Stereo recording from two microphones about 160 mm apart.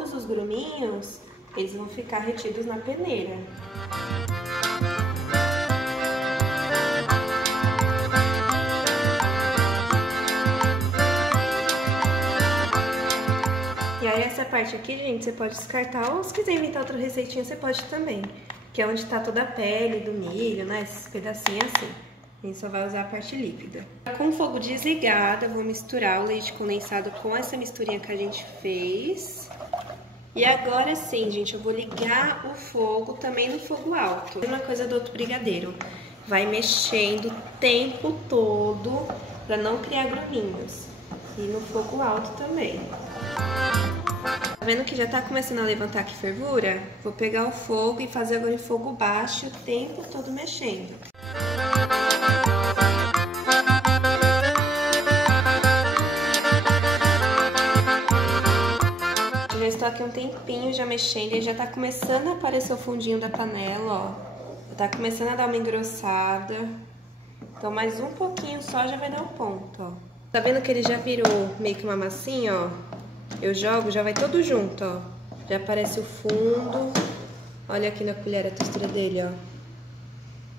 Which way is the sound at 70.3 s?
35° right (ahead or behind).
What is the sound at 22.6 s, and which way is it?
A woman's voice, 45° right (ahead or behind).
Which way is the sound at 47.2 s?
45° right (ahead or behind).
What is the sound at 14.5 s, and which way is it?
A woman's voice, 35° right (ahead or behind).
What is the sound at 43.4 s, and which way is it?
Music, centre (ahead or behind).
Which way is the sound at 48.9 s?
45° right (ahead or behind).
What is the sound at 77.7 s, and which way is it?
A woman's voice, 45° right (ahead or behind).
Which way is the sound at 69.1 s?
50° right (ahead or behind).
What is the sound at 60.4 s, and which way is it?
A woman's voice, 30° right (ahead or behind).